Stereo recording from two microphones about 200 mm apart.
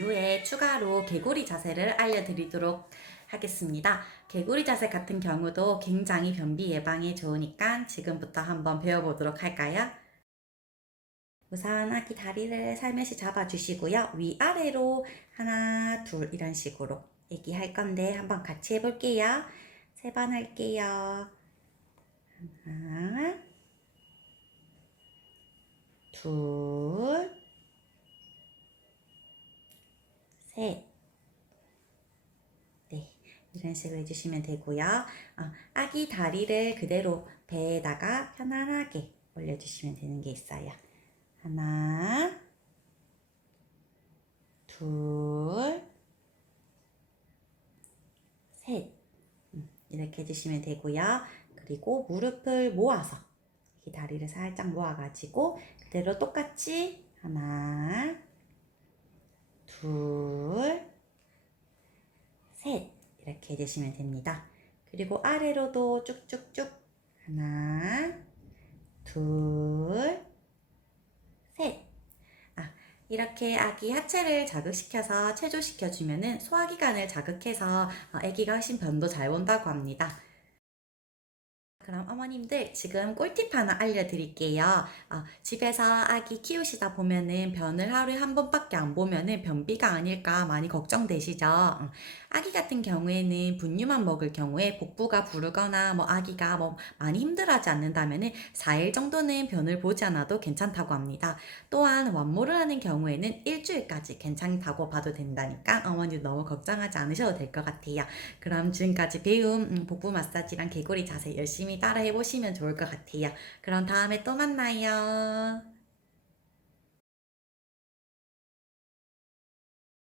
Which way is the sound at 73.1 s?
50° right (ahead or behind).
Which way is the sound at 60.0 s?
30° right (ahead or behind).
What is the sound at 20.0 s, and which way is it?
A woman's voice, 40° right (ahead or behind).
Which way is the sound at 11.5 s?
40° right (ahead or behind).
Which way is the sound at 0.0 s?
55° right (ahead or behind).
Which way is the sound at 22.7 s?
40° right (ahead or behind).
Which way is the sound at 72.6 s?
50° right (ahead or behind).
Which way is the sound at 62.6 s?
30° right (ahead or behind).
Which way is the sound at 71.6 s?
35° right (ahead or behind).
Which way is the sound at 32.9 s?
45° right (ahead or behind).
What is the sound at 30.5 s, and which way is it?
A woman's voice, 35° right (ahead or behind).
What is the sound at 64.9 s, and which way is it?
Speech, 45° right (ahead or behind).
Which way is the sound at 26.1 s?
30° right (ahead or behind).